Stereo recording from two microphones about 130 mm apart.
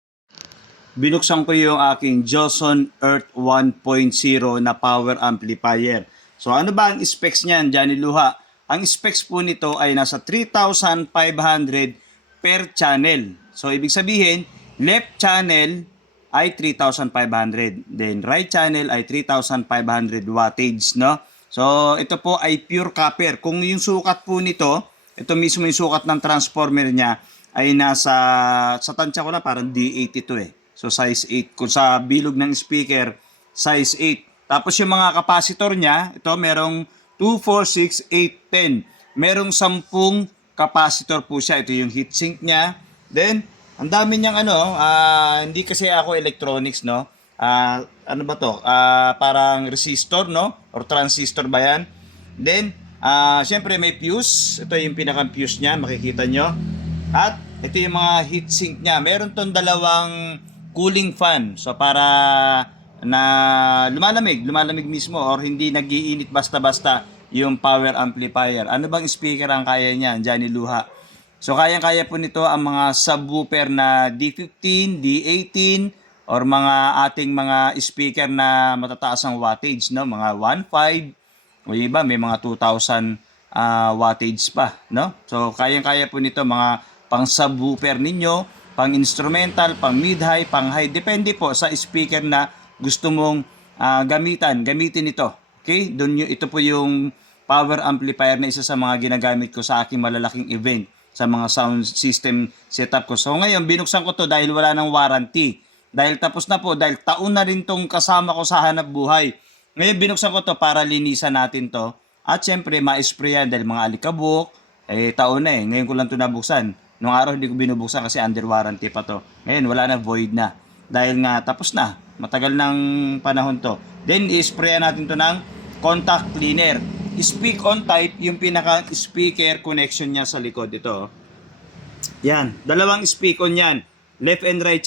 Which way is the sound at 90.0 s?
35° left (ahead or behind).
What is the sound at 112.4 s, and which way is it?
A man's voice, 35° left (ahead or behind).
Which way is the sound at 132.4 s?
35° left (ahead or behind).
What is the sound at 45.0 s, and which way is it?
Speech, 45° left (ahead or behind).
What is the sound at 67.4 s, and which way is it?
A man's voice, 45° left (ahead or behind).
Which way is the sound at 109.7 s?
55° left (ahead or behind).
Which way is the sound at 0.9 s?
35° left (ahead or behind).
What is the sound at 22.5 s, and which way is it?
A man's voice, 25° left (ahead or behind).